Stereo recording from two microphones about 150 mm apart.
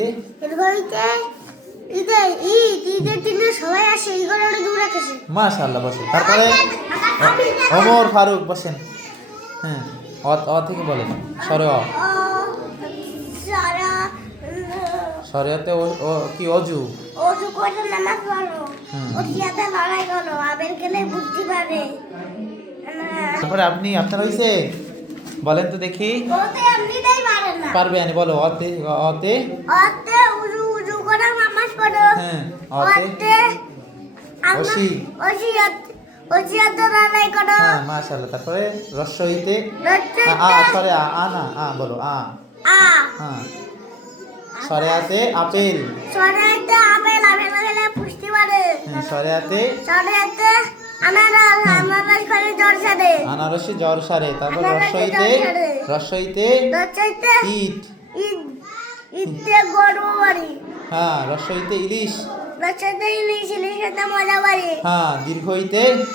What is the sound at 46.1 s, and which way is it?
A child's voice, 15° right (ahead or behind).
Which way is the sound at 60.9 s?
30° right (ahead or behind).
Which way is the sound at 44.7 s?
25° right (ahead or behind).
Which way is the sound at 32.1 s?
20° right (ahead or behind).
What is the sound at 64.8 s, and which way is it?
Speech, 30° right (ahead or behind).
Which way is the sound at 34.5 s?
25° right (ahead or behind).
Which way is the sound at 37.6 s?
20° right (ahead or behind).